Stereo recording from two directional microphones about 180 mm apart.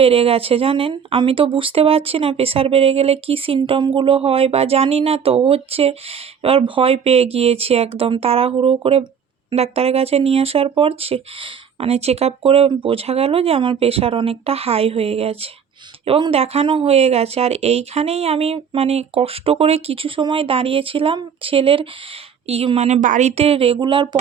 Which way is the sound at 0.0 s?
30° right (ahead or behind).